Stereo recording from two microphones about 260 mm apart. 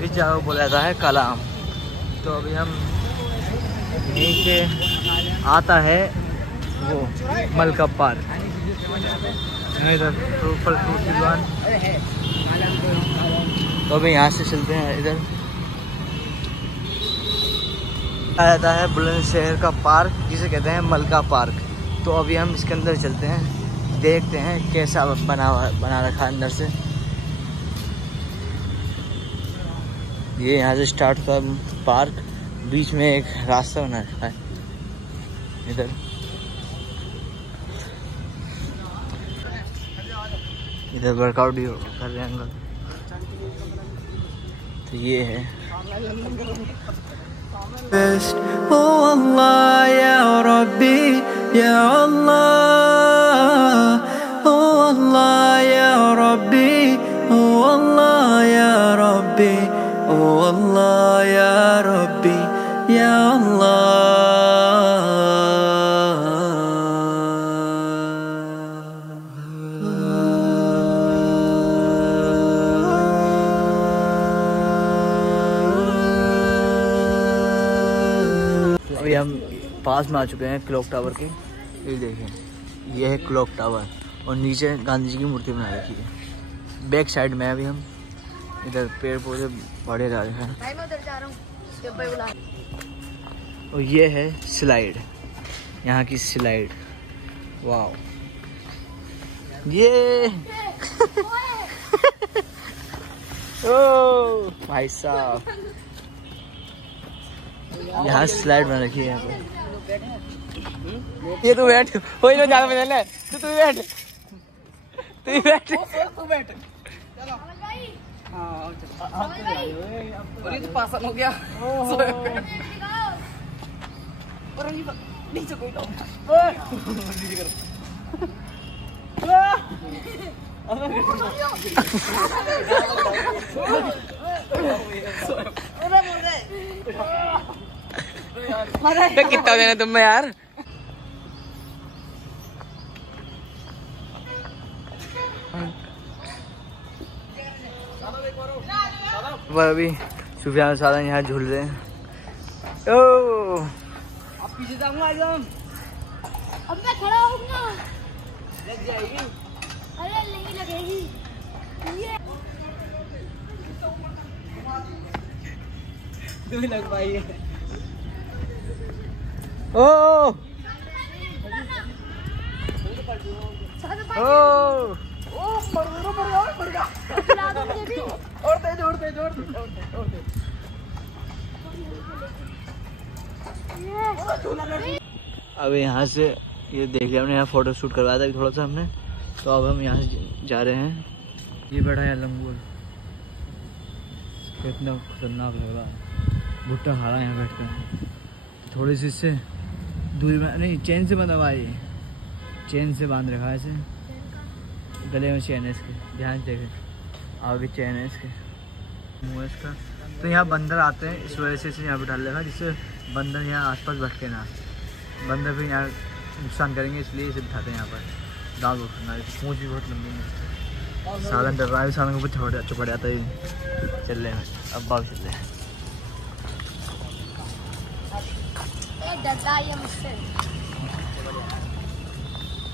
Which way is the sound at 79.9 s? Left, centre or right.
Centre.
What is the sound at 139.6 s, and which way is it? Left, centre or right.
Speech, centre.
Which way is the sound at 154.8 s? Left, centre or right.
Right.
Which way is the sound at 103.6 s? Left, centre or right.
Centre.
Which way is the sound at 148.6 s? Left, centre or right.
Centre.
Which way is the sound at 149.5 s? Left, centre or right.
Centre.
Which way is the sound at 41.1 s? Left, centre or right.
Centre.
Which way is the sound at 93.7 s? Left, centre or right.
Right.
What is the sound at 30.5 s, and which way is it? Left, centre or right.
Speech, right.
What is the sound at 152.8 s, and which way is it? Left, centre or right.
Speech, centre.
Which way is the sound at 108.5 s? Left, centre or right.
Right.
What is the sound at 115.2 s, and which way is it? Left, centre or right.
Speech, centre.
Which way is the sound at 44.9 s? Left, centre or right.
Right.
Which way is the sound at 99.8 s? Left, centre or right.
Right.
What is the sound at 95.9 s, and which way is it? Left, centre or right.
Speech, right.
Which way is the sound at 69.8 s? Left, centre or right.
Centre.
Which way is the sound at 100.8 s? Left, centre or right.
Centre.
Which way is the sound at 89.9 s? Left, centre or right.
Centre.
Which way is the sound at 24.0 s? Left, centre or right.
Centre.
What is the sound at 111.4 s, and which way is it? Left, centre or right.
Speech, centre.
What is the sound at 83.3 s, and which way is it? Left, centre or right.
Speech, centre.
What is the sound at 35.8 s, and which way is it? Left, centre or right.
Speech, centre.